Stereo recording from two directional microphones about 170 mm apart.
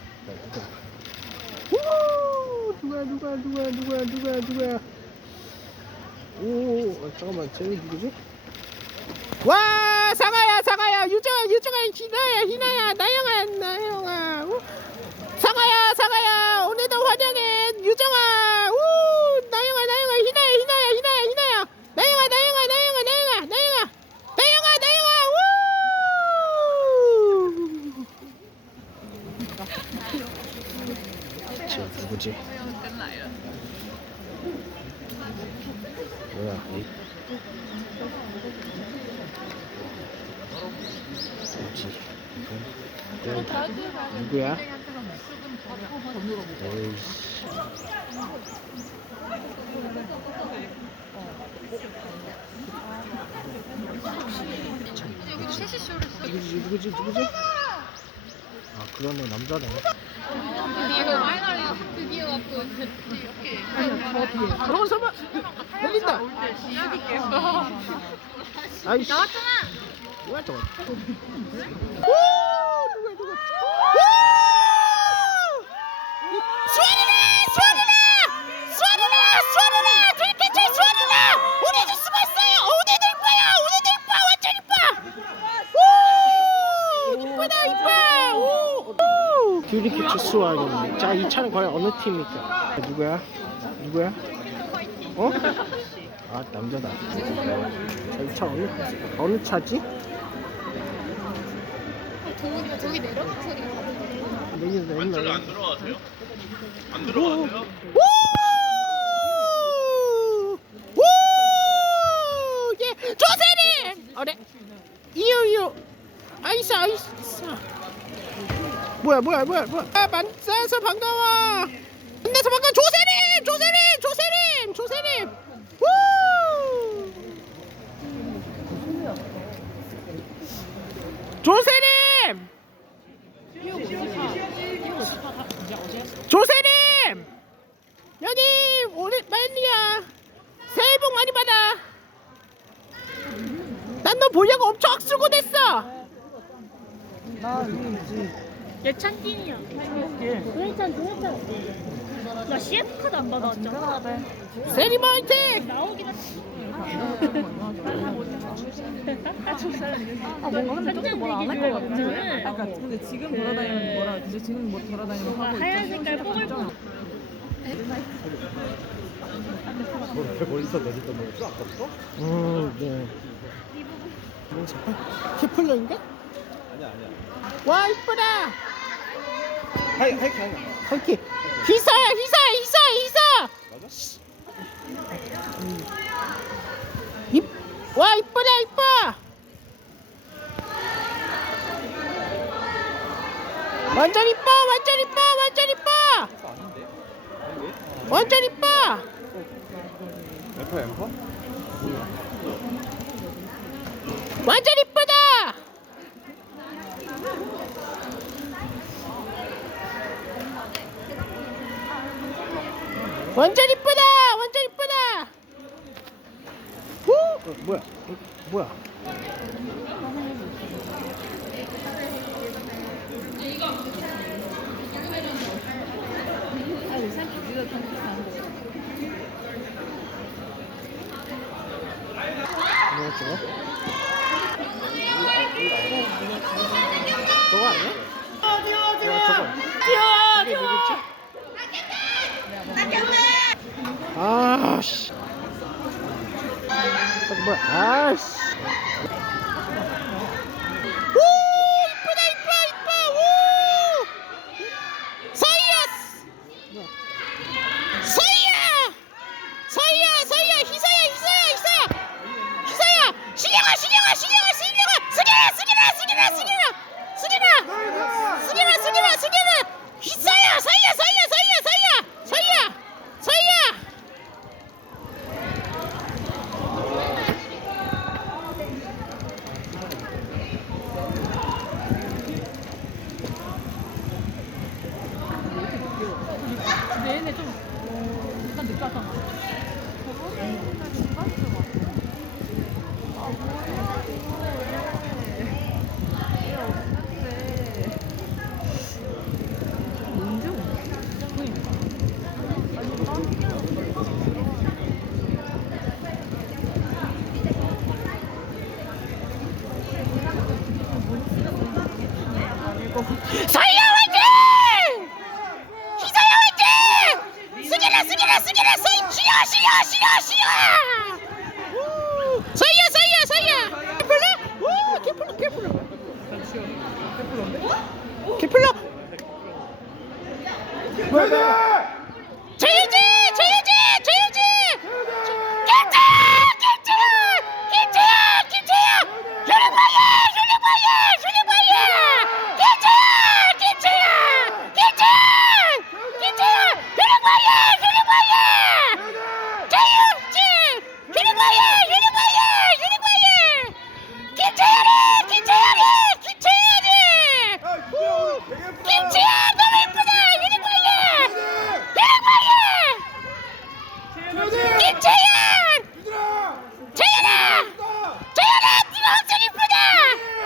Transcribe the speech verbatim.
우, 누가 누가 누가 누가 누가 누가. 오, 잠깐만, 쟤는 누구지? 와, 상아야, 상아야, 유정아, 유정아, 희나야, 희나야, 나영아, 나영아. 우. 상아야, 상아야, 오늘도 환영해, 유정아. 우, 나영아, 나영아, 희나야, 희나야, 희나야, 희나야. 나영아, 나영아, 나영아, 나영아, 나영아, 나영아, 나영아. 우. 쟤 누구지? 뭐야? 에이? 누구지? 누구야? 에이씨. 누구지? 누구지? 누구지? 아, 그러네, 남자네. 그런 설마 들린다. 아이씨. 나왔잖아. 뭐야 저거? 오! 누가 누가? 수원이네! 수원이네! 수원이네! 수원이네! 들깨철 수원이네! 오늘도 숨었어요! 오늘도 이뻐요! 오늘도 이뻐! 완전 이뻐! 오! 이쁘다 이뻐! 오! 듀리캐치 수원이네. 자, 이 차는 과연 어느 팀입니까? 누구야? 누구야? 어? 아, 남자다. 자, 이 차 어느 어느 차지? 저기 저기 내려가서 내리는 거 안쪽에 안 들어가세요? 안 들어가세요? 오! 오! 예, 조세리! 어래? 이유 이유. 아이스 아이스. 뭐야 뭐야 뭐야 뭐야? 아, 만나서 반가워. 만나서 반가워. 조세림! 조세림! 조세림! 조세림! 우! 조세림! 조세림! 여기 오랜만이야. 새해 복 많이 받아. 난 너 보려고 엄청 쓰고 됐어. 나 예찬팀이야. 조혜찬 조혜찬. 나 씨에프 카드 안 받아왔잖아. 세리모 화이팅! 나오긴 했지. 아, 뭔가 근데 뭐라 안 할 것 같아. 아까 근데 지금 돌아다니면 뭐라 근데 지금 뭐 돌아다니면 하고 있어. 하얀 색깔 뽀글뽀글. 왜 머리서 내리던 거였어? 아까부터? 음, 네. 뭐 잠깐 키플러인가? 아니야 아니야. 와 이쁘다. 하이 하이 하이. 하이키. 희서야 희서 희서 희서. 맞아? 음. 이, 와 이쁘다 이뻐. 완전 이뻐, 완전 이뻐, 완전 이뻐. 완전 이뻐. 엠퍼 엠퍼? 완전 이쁘다. 완전 이쁘다. 완전 이쁘다. 오? 어, 뭐야? 어, 뭐야? 저거? 저거 아니야? 뛰어 뛰어 저거 뛰어 뛰어 아씨 저거 뭐야 아씨 오 이쁘다 이뻐 이뻐 오 서희야 서희야 서희야 서희야 희서야 희서야 희서야 희서야 신영아 신영아 신영아 신영아 승현아 승현아 승현아 승현아 승현아 승현아 승현아 승현아 희서야 서희야 서희야 서희야 서희야 서희야 서희야 얘네 좀 약간 늦었잖아. 서희야 화이팅! 희서야 화이팅! 승현아 승현아 승현아 서희 신영아 신영아 신영아 신영아 서희야 서희야 서희야 개플러? 오 개플러 개플러 개플러 최유지 최유지 최유지 김태야 김태야 김태야 김태야 효리바야 효리바야 효리바야 김태야 김태야 김태야 김태야 효리바야 효리바야 최유지 효리바야 효리바야 효리바야 김태야래 김태야래 김태야래 김태야 너무 예쁘다 효리바야 효리바야 김태야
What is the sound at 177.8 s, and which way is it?
Speech, 15° right (ahead or behind).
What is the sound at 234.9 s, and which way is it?
Children playing, 55° left (ahead or behind).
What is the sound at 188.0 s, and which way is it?
Speech, 10° left (ahead or behind).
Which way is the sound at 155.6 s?
60° left (ahead or behind).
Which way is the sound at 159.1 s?
70° left (ahead or behind).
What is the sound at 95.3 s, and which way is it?
Speech, 35° left (ahead or behind).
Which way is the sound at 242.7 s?
70° left (ahead or behind).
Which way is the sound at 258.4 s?
20° left (ahead or behind).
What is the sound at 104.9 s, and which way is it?
Speech, 40° left (ahead or behind).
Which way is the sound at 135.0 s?
10° left (ahead or behind).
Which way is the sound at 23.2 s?
10° left (ahead or behind).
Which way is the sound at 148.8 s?
65° left (ahead or behind).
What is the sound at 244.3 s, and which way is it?
Vehicle, 5° left (ahead or behind).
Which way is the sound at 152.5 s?
50° left (ahead or behind).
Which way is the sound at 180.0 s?
50° left (ahead or behind).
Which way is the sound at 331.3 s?
25° left (ahead or behind).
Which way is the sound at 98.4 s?
10° right (ahead or behind).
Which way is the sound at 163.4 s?
65° left (ahead or behind).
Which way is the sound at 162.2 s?
70° left (ahead or behind).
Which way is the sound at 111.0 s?
5° left (ahead or behind).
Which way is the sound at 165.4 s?
60° left (ahead or behind).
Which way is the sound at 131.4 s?
10° left (ahead or behind).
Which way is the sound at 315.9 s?
5° left (ahead or behind).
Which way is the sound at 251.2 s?
15° left (ahead or behind).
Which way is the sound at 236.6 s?
55° left (ahead or behind).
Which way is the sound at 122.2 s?
5° left (ahead or behind).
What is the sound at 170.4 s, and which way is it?
A child's voice, 10° left (ahead or behind).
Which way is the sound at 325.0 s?
15° left (ahead or behind).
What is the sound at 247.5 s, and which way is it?
Speech, 15° right (ahead or behind).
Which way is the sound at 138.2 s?
10° left (ahead or behind).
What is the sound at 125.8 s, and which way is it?
Cat, 5° left (ahead or behind).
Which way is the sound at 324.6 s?
35° left (ahead or behind).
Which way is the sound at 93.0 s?
25° right (ahead or behind).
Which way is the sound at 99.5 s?
20° right (ahead or behind).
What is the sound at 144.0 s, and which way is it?
Speech, 10° left (ahead or behind).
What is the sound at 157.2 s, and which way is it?
Speech, 65° left (ahead or behind).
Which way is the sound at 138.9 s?
15° left (ahead or behind).